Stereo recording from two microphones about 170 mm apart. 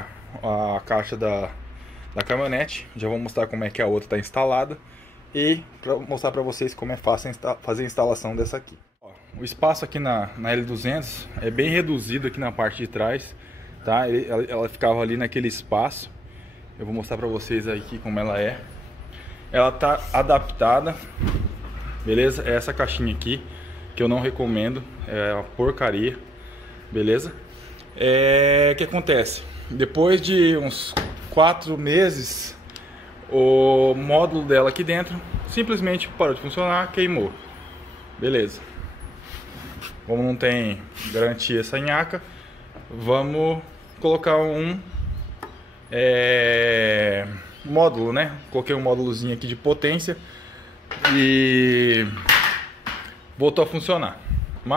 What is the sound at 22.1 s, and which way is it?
Speech, 10° right (ahead or behind).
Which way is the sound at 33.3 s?
5° right (ahead or behind).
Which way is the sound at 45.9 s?
5° right (ahead or behind).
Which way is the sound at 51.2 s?
10° right (ahead or behind).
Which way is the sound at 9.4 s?
15° right (ahead or behind).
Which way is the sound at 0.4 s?
20° right (ahead or behind).